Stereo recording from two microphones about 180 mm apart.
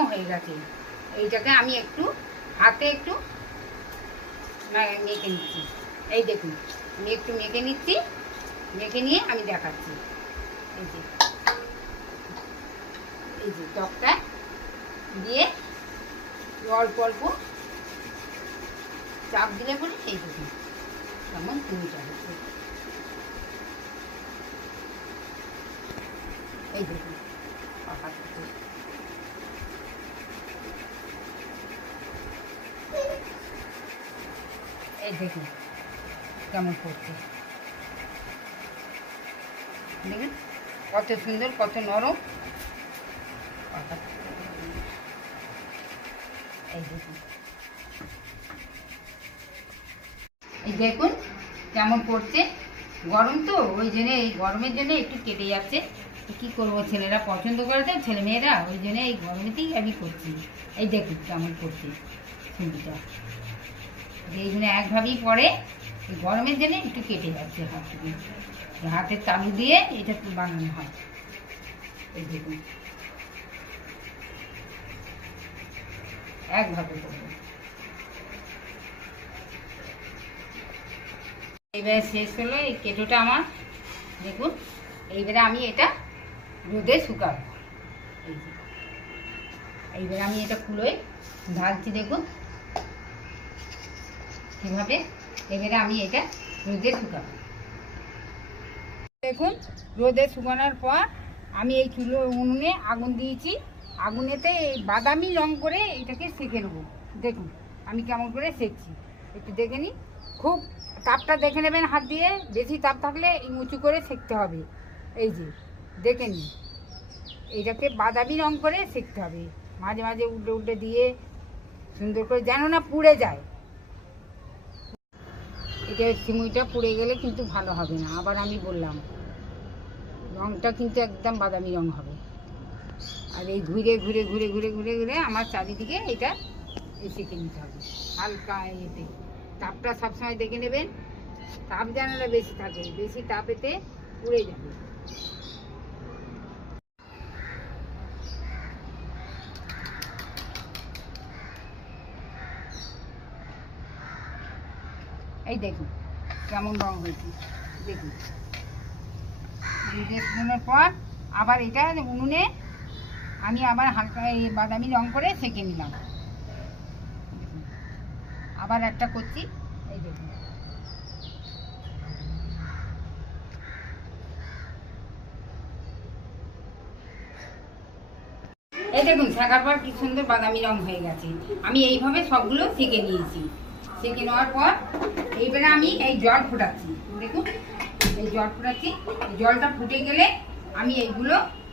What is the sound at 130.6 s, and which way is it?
Speech, 25° right (ahead or behind).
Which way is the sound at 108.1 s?
10° right (ahead or behind).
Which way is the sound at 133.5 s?
15° right (ahead or behind).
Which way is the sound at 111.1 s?
15° right (ahead or behind).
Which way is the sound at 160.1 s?
45° right (ahead or behind).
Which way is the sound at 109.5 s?
15° right (ahead or behind).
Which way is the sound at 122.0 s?
10° right (ahead or behind).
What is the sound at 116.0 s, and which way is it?
Speech, 15° right (ahead or behind).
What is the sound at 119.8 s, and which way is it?
Speech, 15° right (ahead or behind).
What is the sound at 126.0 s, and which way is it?
Speech, 20° right (ahead or behind).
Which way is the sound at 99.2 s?
50° right (ahead or behind).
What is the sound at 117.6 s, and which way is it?
Speech, 15° right (ahead or behind).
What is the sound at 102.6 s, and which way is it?
A woman's voice, 30° right (ahead or behind).